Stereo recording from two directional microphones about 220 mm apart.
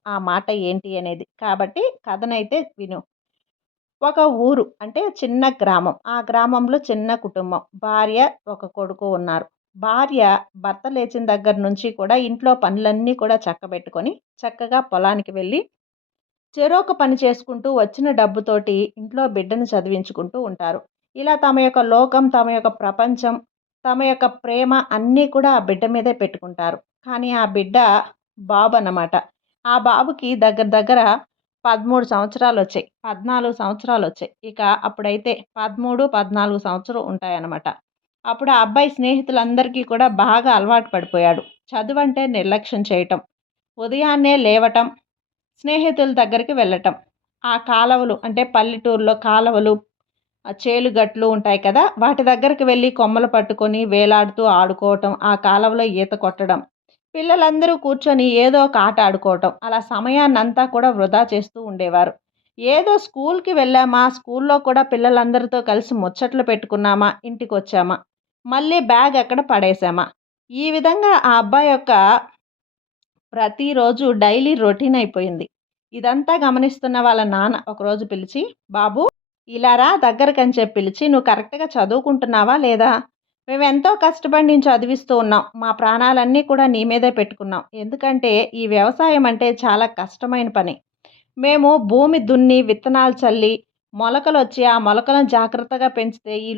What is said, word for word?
ఆ మాట ఏంటి అనేది. కాబట్టి కథనైతే విను. ఒక ఊరు అంటే చిన్న గ్రామం. ఆ గ్రామంలో చిన్న కుటుంబం. భార్య, ఒక కొడుకు ఉన్నారు. భార్య భర్త లేచిన దగ్గర నుంచి కూడా ఇంట్లో పనులన్నీ కూడా చక్కబెట్టుకొని చక్కగా పొలానికి వెళ్ళి చెరొక పని చేసుకుంటూ వచ్చిన డబ్బుతోటి ఇంట్లో బిడ్డను చదివించుకుంటూ ఉంటారు. ఇలా తమ యొక్క లోకం, తమ యొక్క ప్రపంచం, తమ యొక్క ప్రేమ అన్నీ కూడా ఆ బిడ్డ మీదే పెట్టుకుంటారు. కానీ ఆ బిడ్డ బాబు అన్నమాట. ఆ బాబుకి దగ్గర దగ్గర పదమూడు సంవత్సరాలు వచ్చాయి, పద్నాలుగు సంవత్సరాలు వచ్చాయి. ఇక అప్పుడైతే పదమూడు పద్నాలుగు సంవత్సరాలు ఉంటాయన్నమాట. అప్పుడు ఆ అబ్బాయి స్నేహితులందరికీ కూడా బాగా అలవాటు పడిపోయాడు. చదువు అంటే నిర్లక్ష్యం చేయటం, ఉదయాన్నే లేవటం, స్నేహితుల దగ్గరికి వెళ్ళటం. ఆ కాలువలు అంటే పల్లెటూరులో కాలువలు, చేలుగట్లు ఉంటాయి కదా, వాటి దగ్గరికి వెళ్ళి కొమ్మలు పట్టుకొని వేలాడుతూ ఆడుకోవటం, ఆ కాలువలో ఈత కొట్టడం, పిల్లలందరూ కూర్చొని ఏదో ఒక ఆట ఆడుకోవటం, అలా సమయాన్నంతా కూడా వృధా చేస్తూ ఉండేవారు. ఏదో స్కూల్కి వెళ్ళామా, స్కూల్లో కూడా పిల్లలందరితో కలిసి ముచ్చట్లు పెట్టుకున్నామా, ఇంటికి వచ్చామా, మళ్ళీ బ్యాగ్ ఎక్కడ పడేసామా, ఈ విధంగా ఆ అబ్బాయి యొక్క ప్రతిరోజు డైలీ రొటీన్ అయిపోయింది. ఇదంతా గమనిస్తున్న వాళ్ళ నాన్న ఒకరోజు పిలిచి, బాబు ఇలారా దగ్గరకు అని చెప్పి పిలిచి, నువ్వు కరెక్ట్గా చదువుకుంటున్నావా లేదా? మేము ఎంతో కష్టపడి నేను చదివిస్తూ ఉన్నాం, మా ప్రాణాలన్నీ కూడా నీ మీదే పెట్టుకున్నాం. ఎందుకంటే ఈ వ్యవసాయం అంటే చాలా కష్టమైన పని. మేము భూమి దున్ని విత్తనాలు చల్లి మొలకలు వచ్చి ఆ మొలకలను జాగ్రత్తగా పెంచితే ఈ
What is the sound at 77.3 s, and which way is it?
Speech, 25° left (ahead or behind).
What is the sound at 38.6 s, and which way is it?
Speech, 30° left (ahead or behind).